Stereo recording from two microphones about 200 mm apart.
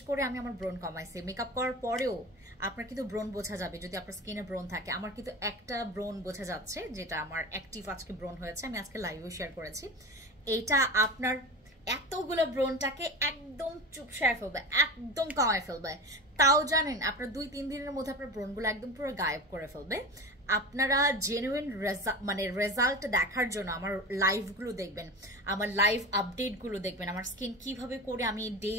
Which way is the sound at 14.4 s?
15° right (ahead or behind).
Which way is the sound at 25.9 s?
35° left (ahead or behind).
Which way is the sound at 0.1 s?
15° right (ahead or behind).